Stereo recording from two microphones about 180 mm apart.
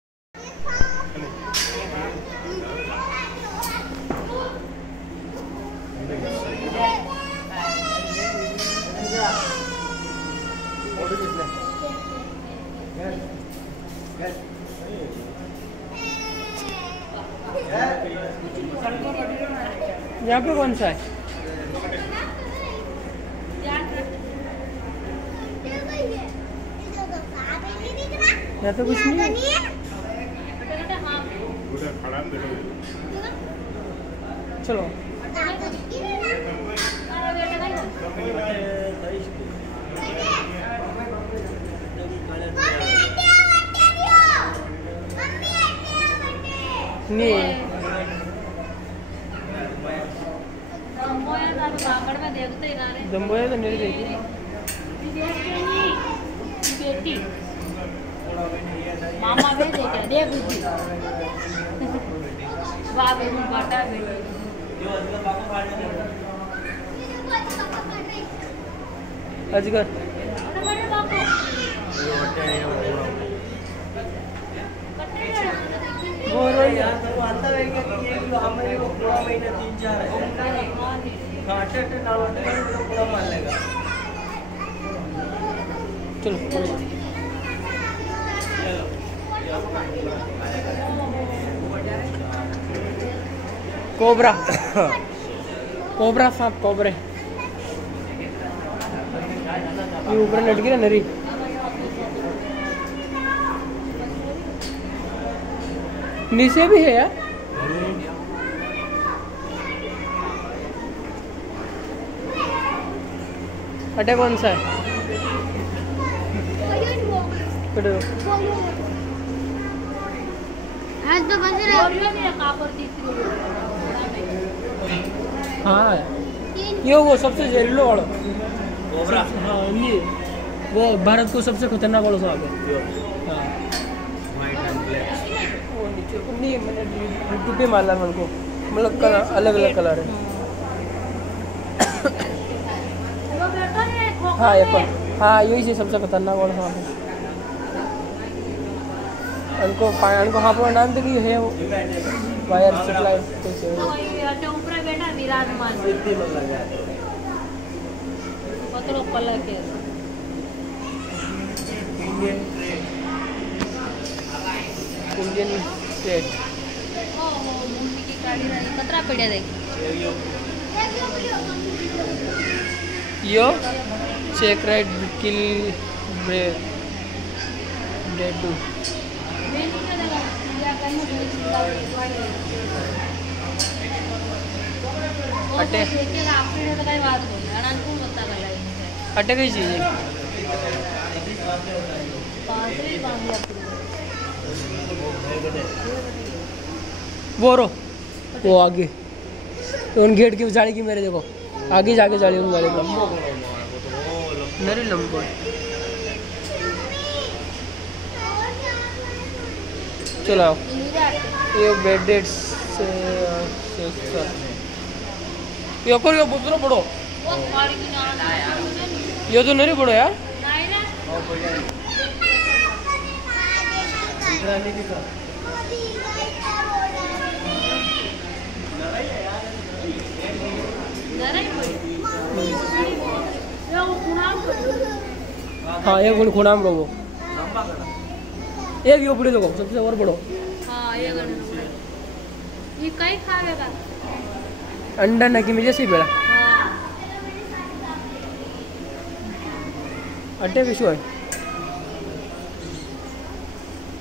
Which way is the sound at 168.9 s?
65° left (ahead or behind).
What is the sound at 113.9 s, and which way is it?
Speech, 5° left (ahead or behind).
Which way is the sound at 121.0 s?
55° right (ahead or behind).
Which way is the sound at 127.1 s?
25° left (ahead or behind).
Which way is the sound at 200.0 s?
50° left (ahead or behind).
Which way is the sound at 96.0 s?
25° left (ahead or behind).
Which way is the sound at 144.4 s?
20° right (ahead or behind).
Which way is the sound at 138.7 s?
Centre (ahead or behind).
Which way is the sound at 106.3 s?
20° right (ahead or behind).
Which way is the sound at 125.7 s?
60° right (ahead or behind).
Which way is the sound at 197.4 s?
15° left (ahead or behind).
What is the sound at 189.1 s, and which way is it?
Speech, 10° left (ahead or behind).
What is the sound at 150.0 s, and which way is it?
Speech, 20° right (ahead or behind).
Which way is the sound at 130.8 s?
55° left (ahead or behind).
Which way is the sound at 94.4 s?
15° right (ahead or behind).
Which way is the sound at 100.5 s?
15° right (ahead or behind).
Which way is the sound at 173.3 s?
25° left (ahead or behind).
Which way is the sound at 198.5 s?
45° left (ahead or behind).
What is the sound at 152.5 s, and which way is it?
Speech, 20° right (ahead or behind).